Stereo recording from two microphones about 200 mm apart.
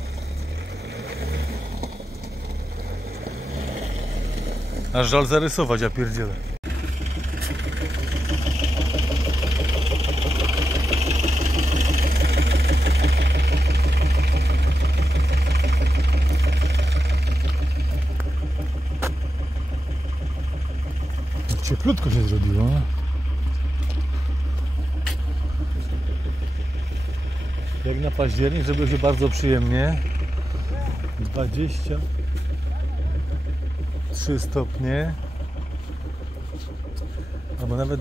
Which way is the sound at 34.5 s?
Centre (ahead or behind).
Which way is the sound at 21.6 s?
15° right (ahead or behind).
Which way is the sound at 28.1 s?
30° right (ahead or behind).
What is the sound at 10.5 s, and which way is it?
Vehicle, 15° right (ahead or behind).